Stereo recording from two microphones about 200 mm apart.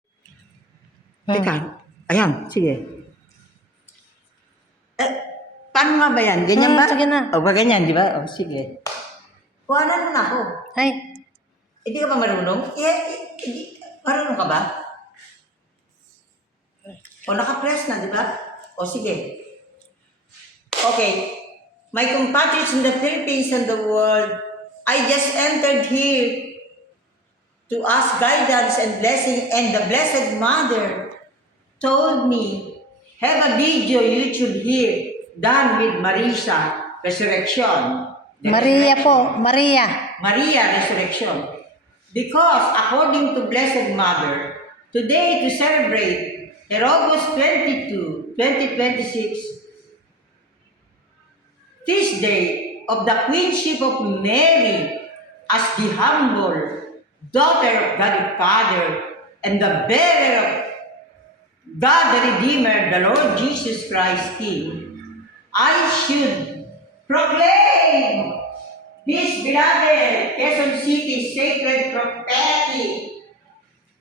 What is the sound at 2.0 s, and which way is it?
Speech, 5° left (ahead or behind).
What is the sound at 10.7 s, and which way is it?
A woman's voice, centre (ahead or behind).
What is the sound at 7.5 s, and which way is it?
A woman's voice, 30° left (ahead or behind).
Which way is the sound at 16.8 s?
10° left (ahead or behind).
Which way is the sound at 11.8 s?
20° left (ahead or behind).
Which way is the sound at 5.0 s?
Centre (ahead or behind).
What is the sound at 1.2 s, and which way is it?
Speech, 20° left (ahead or behind).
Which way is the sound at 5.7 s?
5° left (ahead or behind).